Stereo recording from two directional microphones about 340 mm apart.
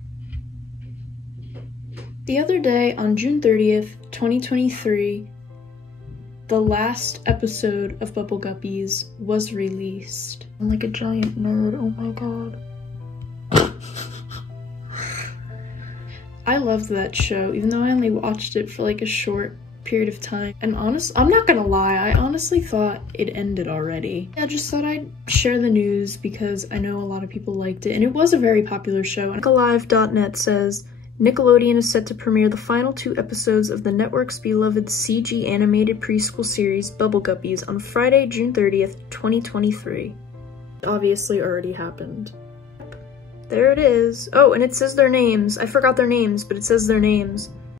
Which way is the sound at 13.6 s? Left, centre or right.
Centre.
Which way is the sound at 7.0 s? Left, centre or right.
Right.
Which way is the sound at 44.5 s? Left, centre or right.
Centre.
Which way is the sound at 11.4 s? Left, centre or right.
Centre.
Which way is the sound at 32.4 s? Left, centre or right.
Centre.